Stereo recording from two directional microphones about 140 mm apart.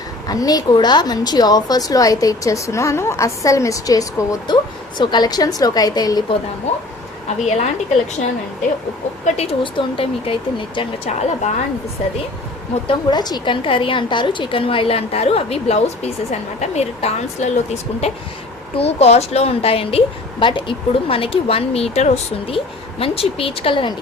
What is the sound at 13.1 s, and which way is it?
A woman's voice, 30° left (ahead or behind).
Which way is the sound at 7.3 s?
55° left (ahead or behind).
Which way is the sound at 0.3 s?
25° left (ahead or behind).